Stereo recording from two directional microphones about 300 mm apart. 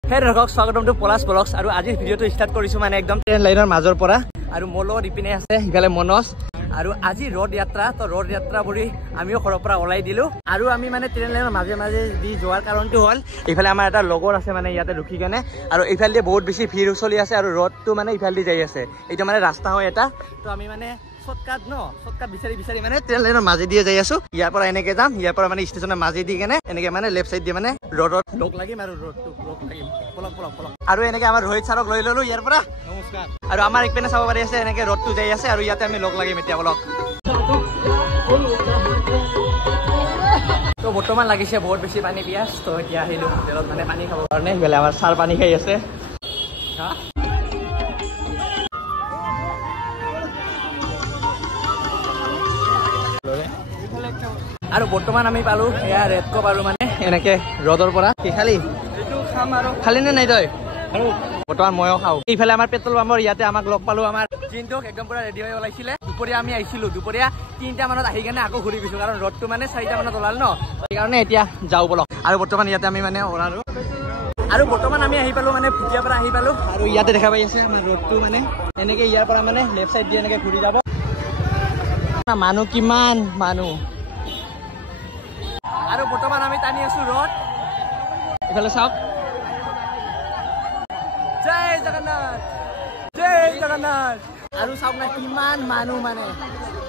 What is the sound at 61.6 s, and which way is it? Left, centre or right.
Speech, centre.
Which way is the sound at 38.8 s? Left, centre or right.
Centre.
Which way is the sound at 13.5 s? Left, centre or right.
Centre.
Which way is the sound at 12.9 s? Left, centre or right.
Left.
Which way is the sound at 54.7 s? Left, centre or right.
Centre.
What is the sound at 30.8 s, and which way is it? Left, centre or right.
A man's voice, centre.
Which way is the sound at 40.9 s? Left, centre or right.
Centre.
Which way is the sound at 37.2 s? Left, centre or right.
Centre.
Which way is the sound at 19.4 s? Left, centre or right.
Centre.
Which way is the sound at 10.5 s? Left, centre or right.
Centre.